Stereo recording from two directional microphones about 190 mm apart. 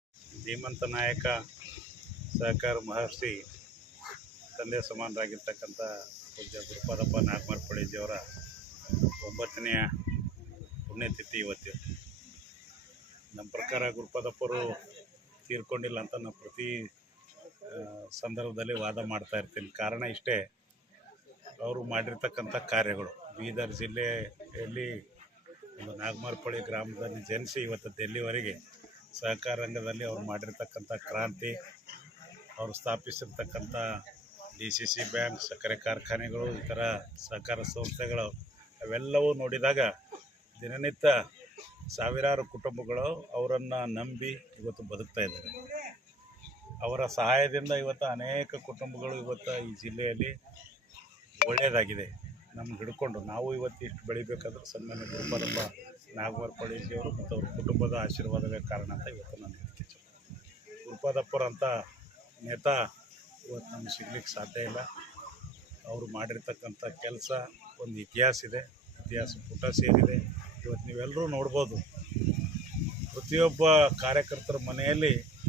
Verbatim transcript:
ಧೀಮಂತ ನಾಯಕ ಸಹಕಾರ ಮಹರ್ಷಿ ತಂದೆ ಸಮಾನರಾಗಿರ್ತಕ್ಕಂಥ ಪೂಜ್ಯ ಗುರುಪಾದಪ್ಪ ನಾಗಮಾರಪಳ್ಳಿಜಿಯವರ ಒಂಬತ್ತನೆಯ ಪುಣ್ಯತಿಥಿ ಇವತ್ತು. ನಮ್ಮ ಪ್ರಕಾರ ಗುರುಪಾದಪ್ಪರು ತೀರ್ಕೊಂಡಿಲ್ಲ ಅಂತ ನಾವು ಪ್ರತಿ ಸಂದರ್ಭದಲ್ಲಿ ವಾದ ಮಾಡ್ತಾ ಇರ್ತೀನಿ. ಕಾರಣ ಇಷ್ಟೇ, ಅವರು ಮಾಡಿರ್ತಕ್ಕಂಥ ಕಾರ್ಯಗಳು. ಬೀದರ್ ಜಿಲ್ಲೆಯಲ್ಲಿ ಒಂದು ನಾಗಮಾರಪಳ್ಳಿ ಗ್ರಾಮದಲ್ಲಿ ಜನಿಸಿ ಇವತ್ತು ಡೆಲ್ಲಿವರೆಗೆ ಸಹಕಾರ ರಂಗದಲ್ಲಿ ಅವರು ಮಾಡಿರ್ತಕ್ಕಂಥ ಕ್ರಾಂತಿ, ಅವರು ಸ್ಥಾಪಿಸಿರ್ತಕ್ಕಂಥ ಡಿ ಸಿ ಸಿ ಬ್ಯಾಂಕ್, ಸಕ್ಕರೆ ಕಾರ್ಖಾನೆಗಳು, ಇತರ ಸಹಕಾರ ಸಂಸ್ಥೆಗಳು ಅವೆಲ್ಲವೂ ನೋಡಿದಾಗ ದಿನನಿತ್ಯ ಸಾವಿರಾರು ಕುಟುಂಬಗಳು ಅವರನ್ನು ನಂಬಿ ಇವತ್ತು ಬದುಕ್ತಾ ಇದ್ದಾರೆ. ಅವರ ಸಹಾಯದಿಂದ ಇವತ್ತು ಅನೇಕ ಕುಟುಂಬಗಳು ಇವತ್ತು ಈ ಜಿಲ್ಲೆಯಲ್ಲಿ ಒಳ್ಳೆಯದಾಗಿದೆ. ನಮ್ಗೆ ಹಿಡ್ಕೊಂಡು ನಾವು ಇವತ್ತು ಇಷ್ಟು ಬೆಳಿಬೇಕಾದ್ರೆ ಸನ್ಮಾನ್ಯ ಗುರುಪಾದಪ್ಪ ನಾಗಮಾರಪಳ್ಳಿಜಿಯವರು ಮತ್ತು ಅವ್ರ ಕುಟುಂಬದ ಆಶೀರ್ವಾದವೇ ಕಾರಣ ಅಂತ ಇವತ್ತು ನಾನು ಹೇಳ್ತೀನಿ. ಗುರುಪಾದಪ್ಪರಂಥ ನೇತಾ ಇವತ್ತು ನಮ್ಗೆ ಸಿಗ್ಲಿಕ್ಕೆ ಸಾಧ್ಯ ಇಲ್ಲ. ಅವರು ಮಾಡಿರ್ತಕ್ಕಂಥ ಕೆಲಸ ಒಂದು ಇತಿಹಾಸ ಇದೆ, ಇತಿಹಾಸ ಪುಟ ಸೇರಿದೆ. ಇವತ್ತು ನೀವೆಲ್ಲರೂ ನೋಡ್ಬೋದು, ಪ್ರತಿಯೊಬ್ಬ ಕಾರ್ಯಕರ್ತರ ಮನೆಯಲ್ಲಿ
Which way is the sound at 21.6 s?
5° right (ahead or behind).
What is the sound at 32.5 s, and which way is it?
Speech, 5° right (ahead or behind).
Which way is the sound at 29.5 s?
Centre (ahead or behind).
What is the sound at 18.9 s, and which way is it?
Speech, 5° right (ahead or behind).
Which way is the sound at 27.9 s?
40° right (ahead or behind).